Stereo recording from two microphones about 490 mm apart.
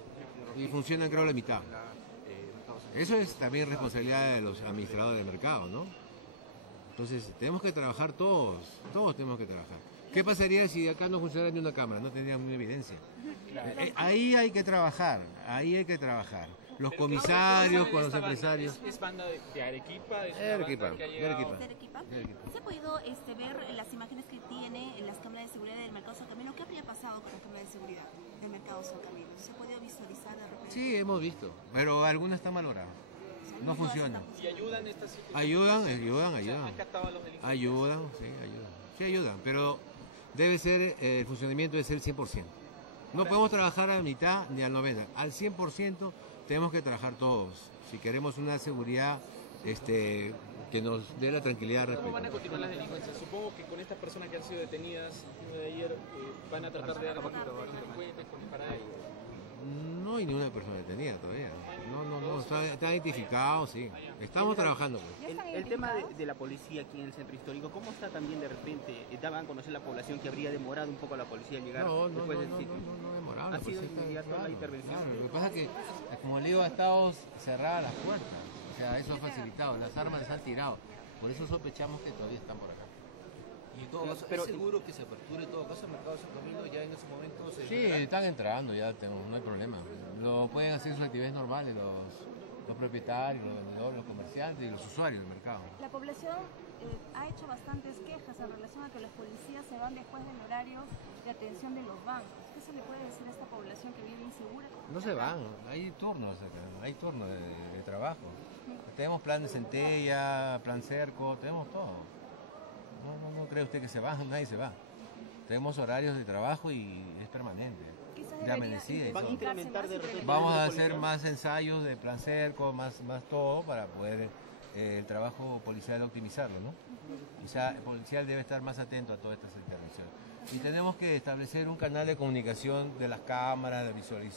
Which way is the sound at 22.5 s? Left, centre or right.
Left.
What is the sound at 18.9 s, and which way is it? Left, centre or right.
Speech, centre.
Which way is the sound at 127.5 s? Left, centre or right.
Left.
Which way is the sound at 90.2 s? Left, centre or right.
Left.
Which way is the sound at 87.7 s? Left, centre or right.
Left.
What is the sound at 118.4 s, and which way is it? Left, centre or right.
A man's voice, left.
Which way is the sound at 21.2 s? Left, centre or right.
Left.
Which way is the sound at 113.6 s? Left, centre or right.
Left.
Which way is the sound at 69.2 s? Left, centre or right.
Centre.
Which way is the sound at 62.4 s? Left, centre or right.
Left.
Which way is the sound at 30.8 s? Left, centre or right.
Left.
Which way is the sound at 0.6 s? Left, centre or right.
Left.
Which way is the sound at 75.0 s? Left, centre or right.
Left.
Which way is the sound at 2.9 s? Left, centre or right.
Left.